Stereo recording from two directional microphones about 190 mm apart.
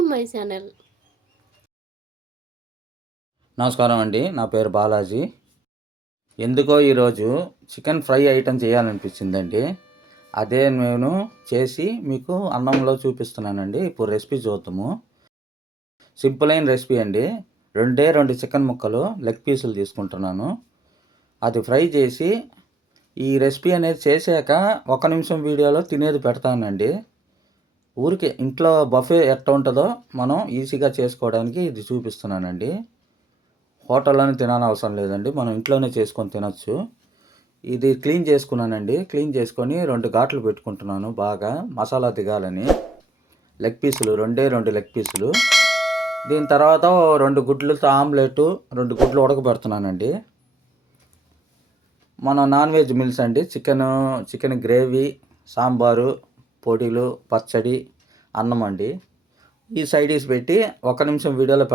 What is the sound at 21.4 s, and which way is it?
Speech, 20° right (ahead or behind).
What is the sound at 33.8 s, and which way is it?
Speech, 20° right (ahead or behind).